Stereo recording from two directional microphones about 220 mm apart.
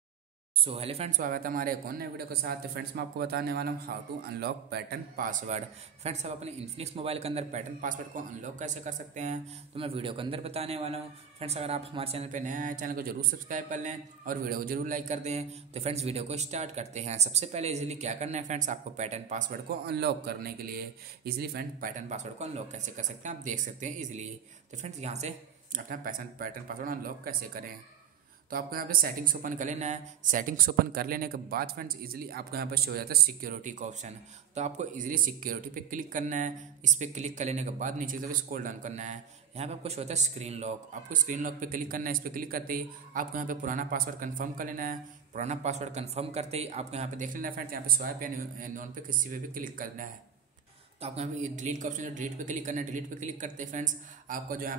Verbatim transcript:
So hello friends, स्वागत है हमारे एक और नए वीडियो के साथ। फ्रेंड्स मैं आपको बताने वाला हूँ how to unlock pattern password. Friends आप अपने इन्फिनिक्स मोबाइल के अंदर पैटर्न पासवर्ड को अनलॉक कैसे कर सकते हैं तो मैं वीडियो के अंदर बताने वाला हूँ। फ्रेंड्स अगर आप हमारे चैनल पर नए आए, चैनल को जरूर सब्सक्राइब कर लें और वीडियो को जरूर लाइक कर दें। तो फ्रेंड्स वीडियो को स्टार्ट करते हैं। सबसे पहले इजीली क्या करना है फ्रेंड्स, आपको पैटर्न पासवर्ड को अनलॉक करने के लिए इजीली फ्रेंड पैटर्न पासवर्ड को अनलॉक कैसे कर सकते हैं आप देख सकते हैं इजीली। तो फ्रेंड्स यहाँ से अपना पैटर्न पासवर्ड अनलॉक कैसे करें, तो आपको यहाँ पे सेटिंग्स ओपन कर लेना है। सेटिंग्स ओपन कर लेने के बाद फ्रेंड्स इजीली आपको यहाँ पर शो हो जाता है सिक्योरिटी का ऑप्शन। तो आपको इजीली सिक्योरिटी पे क्लिक करना है। इस पर क्लिक कर लेने के बाद नीचे की तरफ स्क्रॉल डाउन करना है। यहाँ पे आपको शो होता है स्क्रीन लॉक। आपको स्क्रीन लॉक पे क्लिक करना है। इस पर क्लिक करते ही आपको यहाँ पे पुराना पासवर्ड कंफर्म कर लेना है। पुराना पासवर्ड कंफर्म करते ही आपको यहाँ पे देख लेना है फ्रेंड्स, यहाँ पे स्वाइप या नॉन पे किसी पे भी क्लिक करना है। तो आपको यहाँ पे डिलीट का ऑप्शन है, डिलीट पे क्लिक करना है। डिलीट पे क्लिक करते हैं फ्रेंड्स आपका जो यहाँ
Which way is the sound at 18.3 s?
35° right (ahead or behind).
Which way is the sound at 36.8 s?
35° right (ahead or behind).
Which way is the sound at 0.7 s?
25° right (ahead or behind).